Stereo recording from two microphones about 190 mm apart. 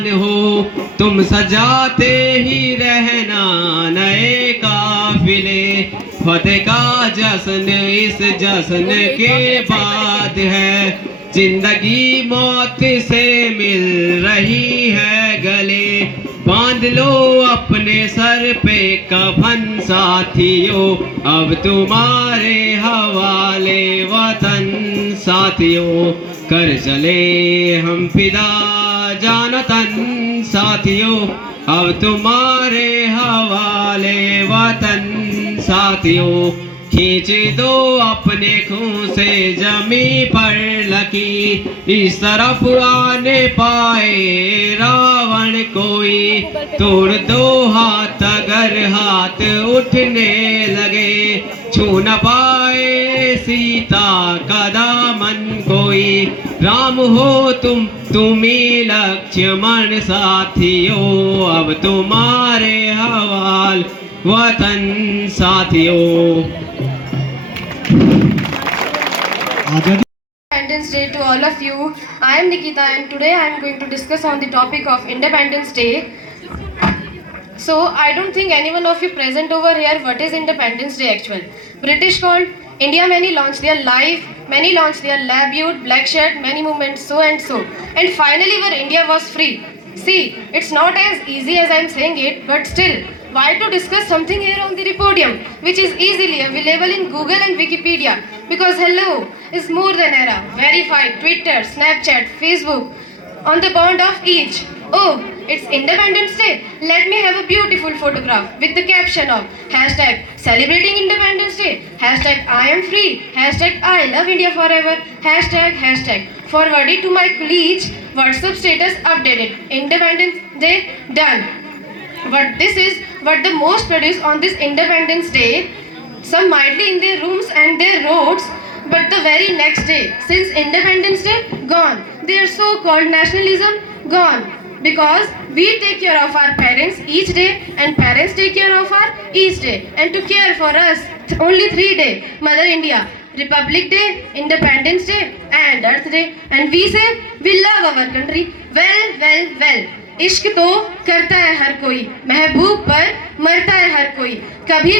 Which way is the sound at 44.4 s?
10° right (ahead or behind).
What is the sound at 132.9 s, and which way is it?
A woman's voice, 45° right (ahead or behind).